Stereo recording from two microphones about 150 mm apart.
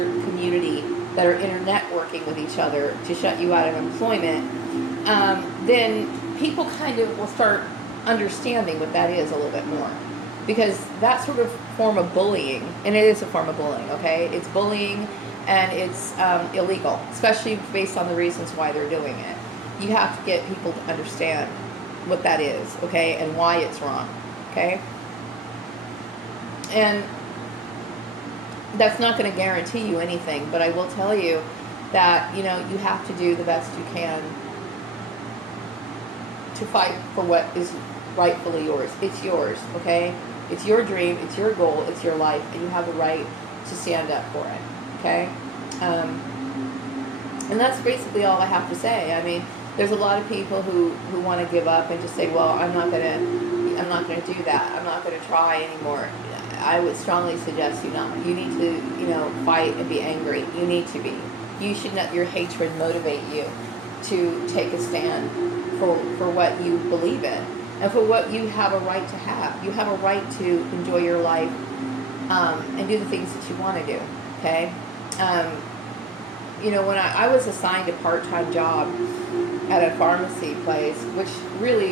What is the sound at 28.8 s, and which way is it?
Speech, 55° left (ahead or behind).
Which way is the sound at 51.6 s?
60° left (ahead or behind).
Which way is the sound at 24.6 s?
60° left (ahead or behind).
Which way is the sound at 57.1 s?
55° left (ahead or behind).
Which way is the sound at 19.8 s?
55° left (ahead or behind).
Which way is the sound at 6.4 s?
50° left (ahead or behind).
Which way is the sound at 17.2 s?
55° left (ahead or behind).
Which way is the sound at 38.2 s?
55° left (ahead or behind).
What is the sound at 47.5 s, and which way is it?
A woman's voice, 60° left (ahead or behind).